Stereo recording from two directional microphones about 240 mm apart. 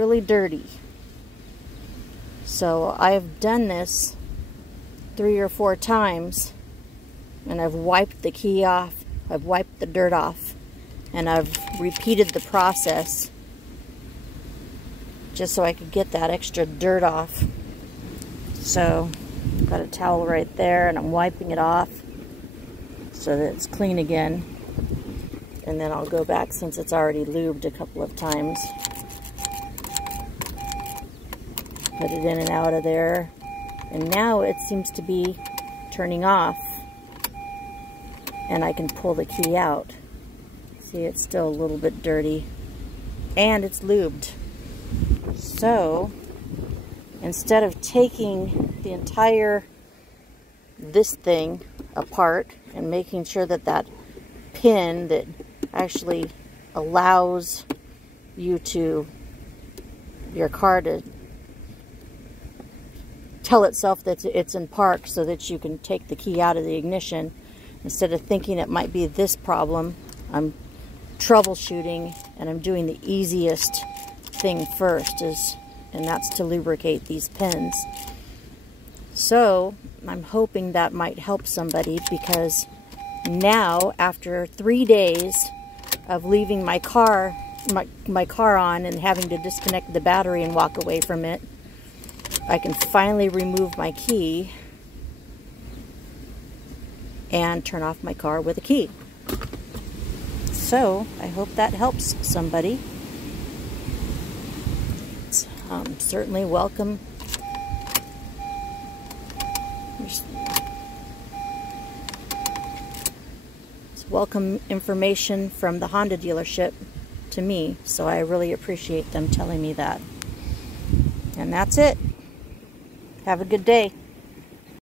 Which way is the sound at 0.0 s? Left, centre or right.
Centre.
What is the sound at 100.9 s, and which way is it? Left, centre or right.
Speech, centre.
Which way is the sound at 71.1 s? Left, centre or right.
Centre.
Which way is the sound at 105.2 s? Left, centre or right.
Centre.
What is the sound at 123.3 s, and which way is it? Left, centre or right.
Speech, centre.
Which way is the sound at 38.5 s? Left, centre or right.
Centre.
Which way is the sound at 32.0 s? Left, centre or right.
Centre.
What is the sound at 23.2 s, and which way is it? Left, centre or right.
Speech, centre.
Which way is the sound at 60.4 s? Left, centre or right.
Centre.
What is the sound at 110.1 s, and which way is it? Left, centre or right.
Speech, centre.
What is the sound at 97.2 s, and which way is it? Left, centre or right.
Speech, centre.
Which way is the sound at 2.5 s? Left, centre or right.
Centre.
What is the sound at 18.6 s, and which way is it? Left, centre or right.
Speech, centre.